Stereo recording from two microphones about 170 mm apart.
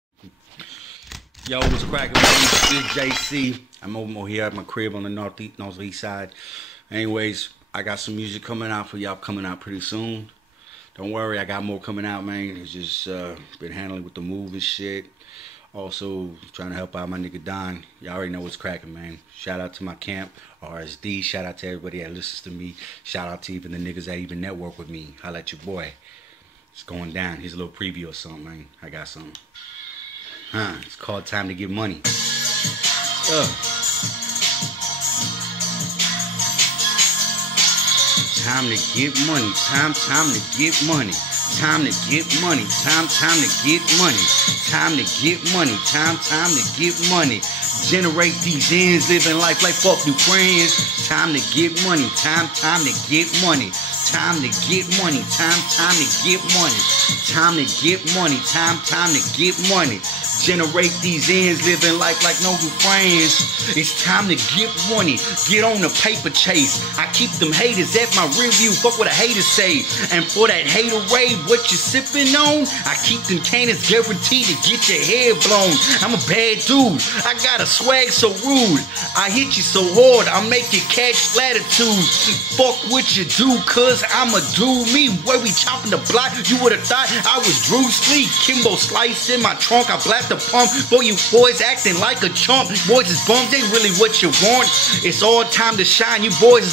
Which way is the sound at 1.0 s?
Centre (ahead or behind).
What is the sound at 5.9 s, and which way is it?
Speech, 15° right (ahead or behind).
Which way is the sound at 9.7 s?
5° left (ahead or behind).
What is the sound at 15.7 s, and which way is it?
Speech, 5° right (ahead or behind).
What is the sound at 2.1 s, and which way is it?
Speech, centre (ahead or behind).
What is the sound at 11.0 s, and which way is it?
Speech, 5° right (ahead or behind).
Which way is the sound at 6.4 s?
Centre (ahead or behind).